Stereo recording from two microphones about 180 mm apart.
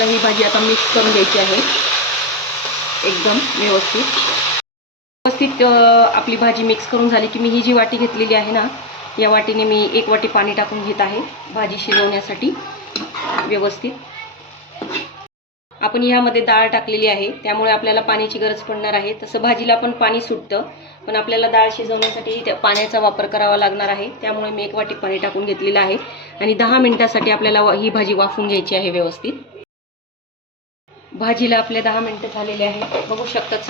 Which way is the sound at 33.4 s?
55° left (ahead or behind).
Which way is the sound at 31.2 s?
60° left (ahead or behind).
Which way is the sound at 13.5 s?
70° left (ahead or behind).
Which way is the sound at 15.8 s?
60° left (ahead or behind).